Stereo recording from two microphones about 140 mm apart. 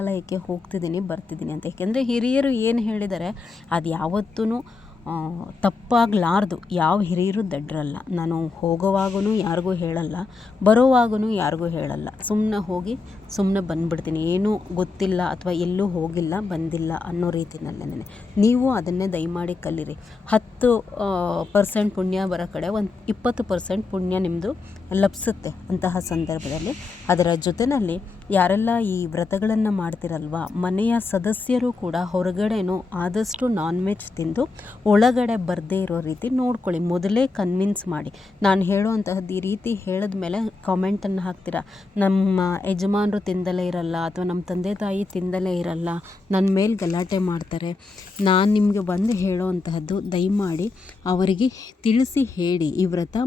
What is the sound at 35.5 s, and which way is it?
Speech, 15° left (ahead or behind).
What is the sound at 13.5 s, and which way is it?
A man's voice, 10° right (ahead or behind).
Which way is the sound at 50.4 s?
20° left (ahead or behind).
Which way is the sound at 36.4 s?
20° right (ahead or behind).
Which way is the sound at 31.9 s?
Centre (ahead or behind).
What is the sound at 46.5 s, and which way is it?
A woman's voice, 20° left (ahead or behind).